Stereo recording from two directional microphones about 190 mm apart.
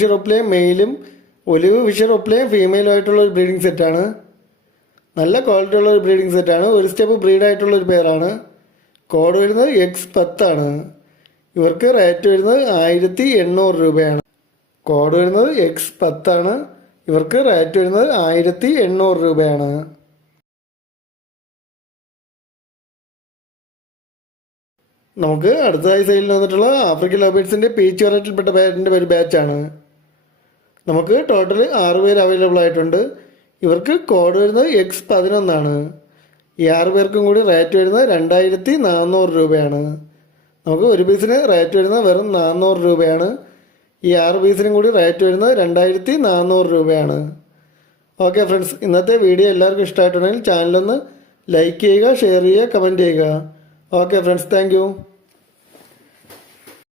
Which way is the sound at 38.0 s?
45° left (ahead or behind).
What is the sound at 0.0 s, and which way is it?
Speech, 40° left (ahead or behind).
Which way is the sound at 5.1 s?
45° left (ahead or behind).